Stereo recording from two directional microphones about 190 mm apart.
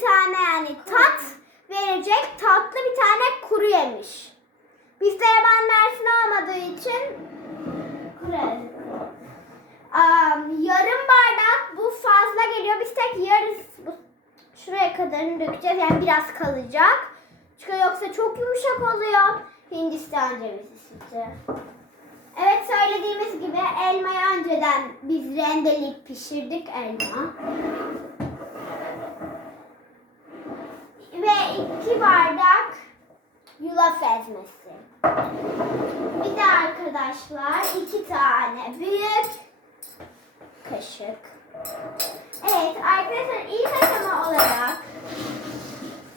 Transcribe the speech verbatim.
tane yani tat verecek tatlı bir tane kuru yemiş. Bizde yaban mersini olmadığı için kuru. Um, yarım bardak bu fazla geliyor. Biz tek yarız bu, şuraya kadarını dökeceğiz. Yani biraz kalacak. Çünkü yoksa çok yumuşak oluyor. Hindistan cevizi sütü. Evet, söylediğimiz gibi elmayı önceden biz rendeleyip pişirdik elma. Ve iki bardak yulaf ezmesi. Bir de arkadaşlar iki tane büyük kaşık. Evet arkadaşlar, ilk aşama olarak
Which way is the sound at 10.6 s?
15° left (ahead or behind).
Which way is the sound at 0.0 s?
10° left (ahead or behind).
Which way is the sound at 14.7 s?
15° left (ahead or behind).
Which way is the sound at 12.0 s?
20° left (ahead or behind).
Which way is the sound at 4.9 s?
15° left (ahead or behind).